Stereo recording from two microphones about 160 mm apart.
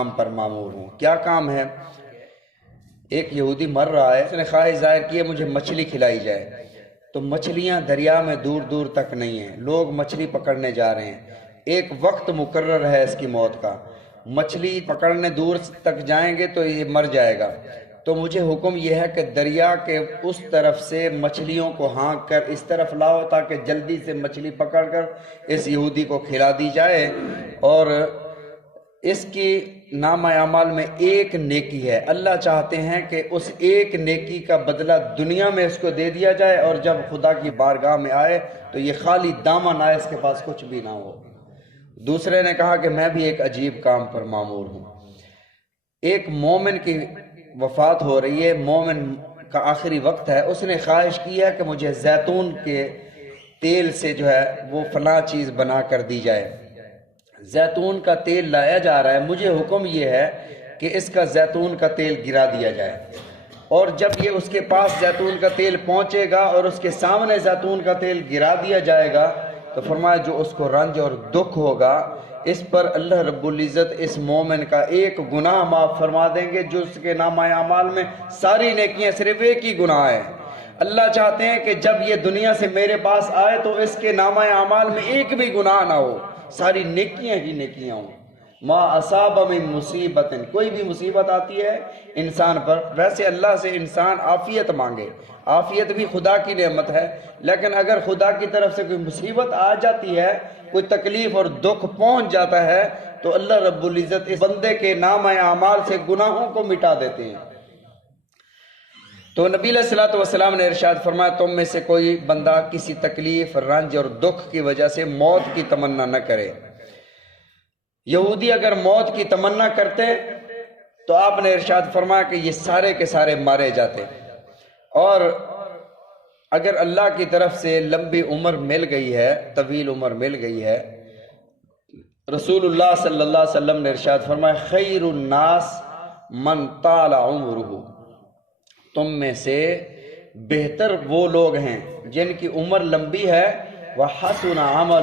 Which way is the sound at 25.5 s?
40° right (ahead or behind).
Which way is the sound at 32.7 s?
45° right (ahead or behind).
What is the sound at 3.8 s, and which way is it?
A man's voice, 45° right (ahead or behind).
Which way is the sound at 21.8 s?
55° right (ahead or behind).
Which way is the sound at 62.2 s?
60° right (ahead or behind).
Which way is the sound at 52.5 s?
65° right (ahead or behind).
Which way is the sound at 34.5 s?
65° right (ahead or behind).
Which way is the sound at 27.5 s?
35° right (ahead or behind).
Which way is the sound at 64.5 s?
45° right (ahead or behind).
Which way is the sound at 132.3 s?
45° right (ahead or behind).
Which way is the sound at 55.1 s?
35° right (ahead or behind).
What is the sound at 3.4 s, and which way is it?
A man's voice, 30° right (ahead or behind).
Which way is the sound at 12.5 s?
50° right (ahead or behind).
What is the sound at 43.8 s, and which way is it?
A man's voice, 40° right (ahead or behind).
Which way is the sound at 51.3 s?
55° right (ahead or behind).